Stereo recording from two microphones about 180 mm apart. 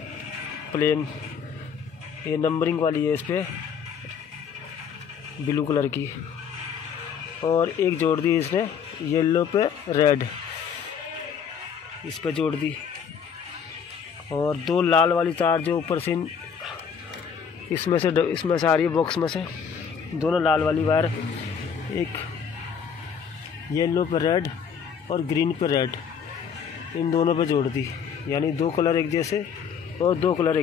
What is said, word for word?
plane, ये numbering वाली है इस पर ब्लू कलर की, और एक जोड़ दी इसने येलो पे रेड, इस पे जोड़ दी, और दो लाल वाली तार जो ऊपर से इसमें से इसमें से आ रही है बॉक्स में से, दोनों लाल वाली वायर, एक येलो पे रेड और ग्रीन पे रेड, इन दोनों पे जोड़ दी, यानी दो कलर एक जैसे और दो कलर एक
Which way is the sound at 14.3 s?
20° left (ahead or behind).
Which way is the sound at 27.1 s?
25° left (ahead or behind).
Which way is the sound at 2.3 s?
15° left (ahead or behind).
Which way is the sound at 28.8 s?
20° left (ahead or behind).